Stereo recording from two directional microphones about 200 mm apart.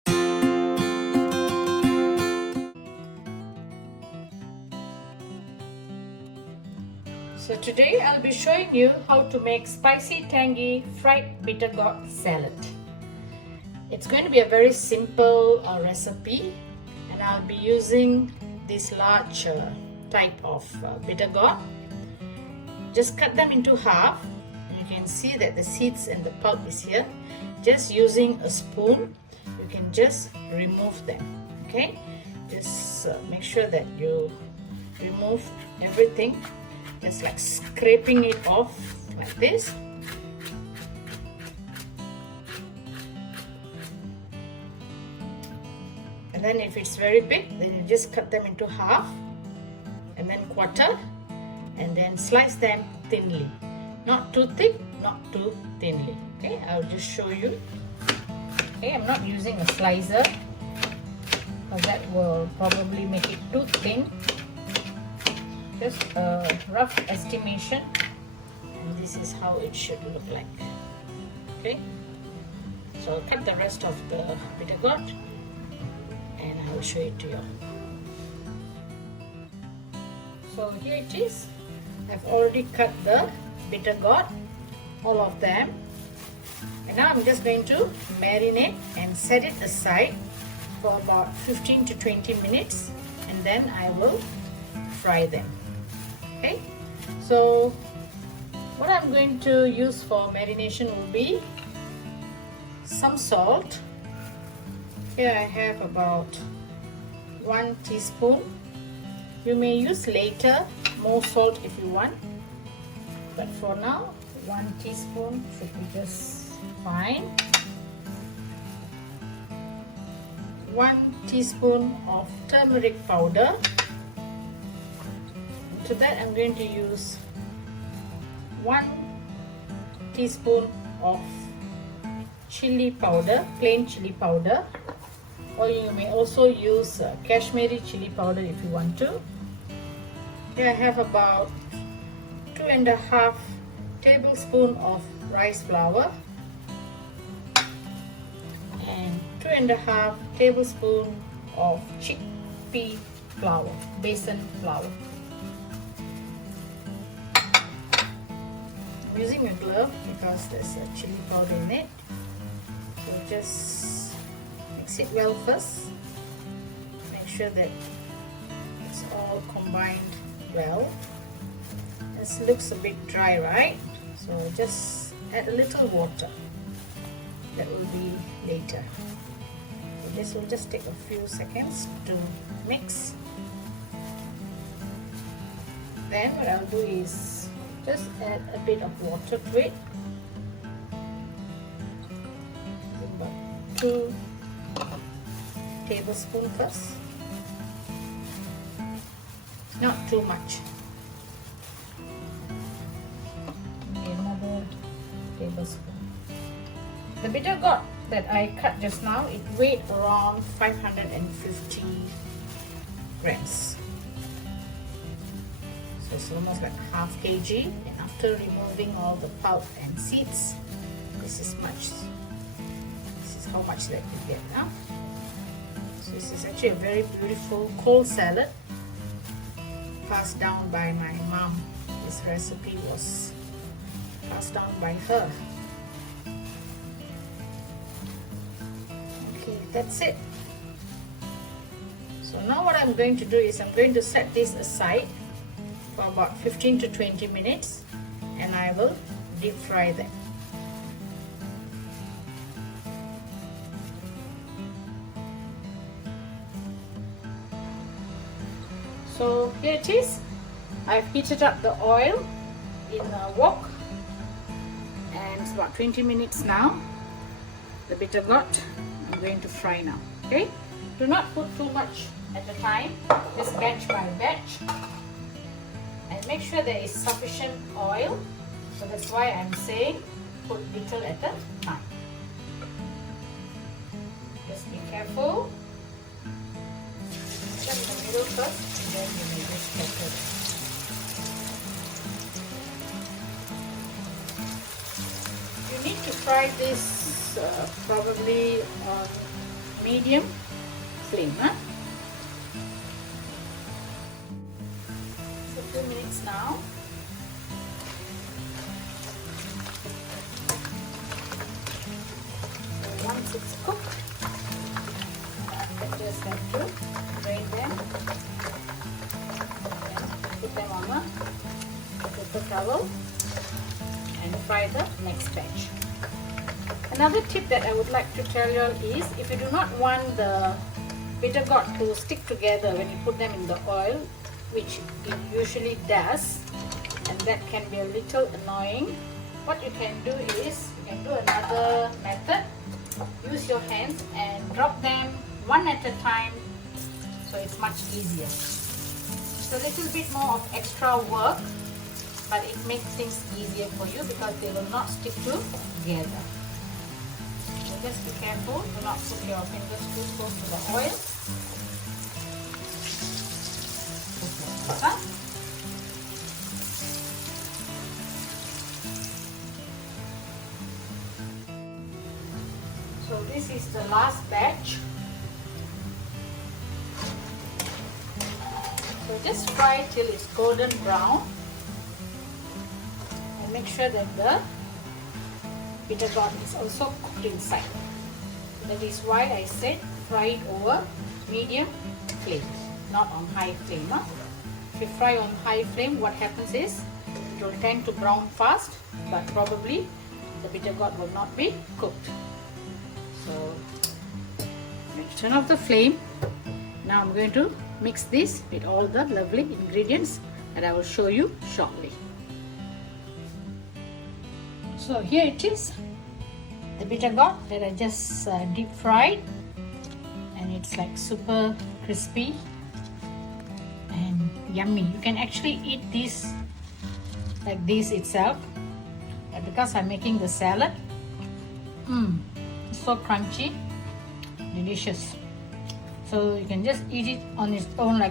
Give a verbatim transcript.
So today I'll be showing you how to make spicy tangy fried bitter gourd salad. It's going to be a very simple uh, recipe, and I'll be using this large uh, type of uh, bitter gourd. Just cut them into half. You can see that the seeds and the pulp is here. Just using a spoon, you can just remove them. Okay, just uh, make sure that you remove everything. Just like scraping it off like this. And then if it's very big, then you just cut them into half and then quarter, and then slice them thinly. Not too thick, not too thinly. Okay, I'll just show you. Okay, I'm not using a slicer because that will probably make it too thin. Just a rough estimation, and this is how it should look like. Okay, so I'll cut the rest of the bitter gourd and I will show it to you. So here it is. I've already cut the bitter gourd, all of them, and now I'm just going to marinate and set it aside for about fifteen to twenty minutes, and then I will fry them. Okay, so what I'm going to use for marination will be some salt. Here I have about one teaspoon. You may use later more salt if you want, but for now one teaspoon should be just fine. One teaspoon of turmeric powder. To that I'm going to use one teaspoon of chili powder, plain chili powder, or you may also use uh, Kashmiri chili powder if you want to. Here I have about two and a half tablespoon of rice flour and two and a half tablespoon of chickpea flour, besan flour. I'm using a glove because there's a chili powder in it. So just mix it well first. Make sure that it's all combined well. This looks a bit dry, right? So just add a little water. That will be later. So this will just take a few seconds to mix. Then what I'll do is just add a bit of water to it, about two tablespoons first, not too much. Okay, another tablespoon. The bitter gourd that I cut just now, it weighed around five hundred fifty grams. It's almost like half kg, and after removing all the pulp and seeds, this is much. This is how much that you get now. So this is actually a very beautiful cold salad passed down by my mom. This recipe was passed down by her. Okay, that's it. So now what I'm going to do is I'm going to set this aside for about fifteen to twenty minutes and I will deep fry them. So here it is. I've heated up the oil in a wok and it's about twenty minutes now. The bitter gourd I'm going to fry now. Okay, do not put too much at a time, just batch by batch, and make sure there is sufficient oil. So that's why I'm saying put little at a time. Just be careful. Put in the middle first and then you may just scatter it. You need to fry this uh, probably on medium flame. Huh? So two minutes now. So once it's cooked, I just have to drain them and put them on a paper towel and fry the next batch. Another tip that I would like to tell you all is, if you do not want the bitter gourd to stick together when you put them in the oil, which it usually does, and that can be a little annoying, what you can do is, you can do another method. Use your hands and drop them one at a time, so it's much easier. It's a little bit more of extra work, but it makes things easier for you because they will not stick together. So just be careful, do not put your fingers too close to the oil. Okay. So this is the last batch. So just fry till it's golden brown and make sure that the bitter gourd is also cooked inside. That is why I said fry it over medium flame, not on high flame. Huh? If you fry on high flame, what happens is it will tend to brown fast, but probably the bitter gourd will not be cooked. So let's turn off the flame. Now I'm going to mix this with all the lovely ingredients that I will show you shortly. So here it is, the bitter gourd that I just uh, deep fried, and it's like super crispy and yummy. You can actually eat this like this itself, but because I'm making the salad, mmm, it's so crunchy, delicious. So you can just eat it on its own like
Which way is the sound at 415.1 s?
Centre (ahead or behind).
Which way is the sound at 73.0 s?
35° right (ahead or behind).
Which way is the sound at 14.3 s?
30° right (ahead or behind).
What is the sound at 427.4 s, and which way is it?
A woman's voice, centre (ahead or behind).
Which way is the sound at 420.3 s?
Centre (ahead or behind).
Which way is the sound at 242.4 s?
40° right (ahead or behind).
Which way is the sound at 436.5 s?
Centre (ahead or behind).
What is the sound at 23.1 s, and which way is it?
Speech, 35° right (ahead or behind).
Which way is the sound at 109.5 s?
35° right (ahead or behind).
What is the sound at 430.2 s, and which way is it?
A woman's voice, centre (ahead or behind).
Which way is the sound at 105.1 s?
40° right (ahead or behind).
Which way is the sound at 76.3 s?
35° right (ahead or behind).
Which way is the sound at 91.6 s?
40° right (ahead or behind).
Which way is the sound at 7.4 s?
35° right (ahead or behind).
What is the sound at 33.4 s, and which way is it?
Speech, 35° right (ahead or behind).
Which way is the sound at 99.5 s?
25° right (ahead or behind).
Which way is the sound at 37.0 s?
35° right (ahead or behind).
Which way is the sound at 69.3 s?
35° right (ahead or behind).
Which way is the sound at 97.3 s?
35° right (ahead or behind).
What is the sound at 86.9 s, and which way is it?
A woman's voice, 40° right (ahead or behind).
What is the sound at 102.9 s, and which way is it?
Speech, 40° right (ahead or behind).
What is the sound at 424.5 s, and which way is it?
A woman's voice, centre (ahead or behind).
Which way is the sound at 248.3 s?
40° right (ahead or behind).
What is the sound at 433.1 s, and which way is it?
A woman's voice, centre (ahead or behind).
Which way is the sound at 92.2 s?
40° right (ahead or behind).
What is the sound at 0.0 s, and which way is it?
Music, centre (ahead or behind).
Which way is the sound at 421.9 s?
Centre (ahead or behind).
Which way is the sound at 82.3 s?
35° right (ahead or behind).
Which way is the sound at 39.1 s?
35° right (ahead or behind).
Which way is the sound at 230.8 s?
40° right (ahead or behind).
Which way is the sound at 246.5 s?
40° right (ahead or behind).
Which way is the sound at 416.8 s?
Centre (ahead or behind).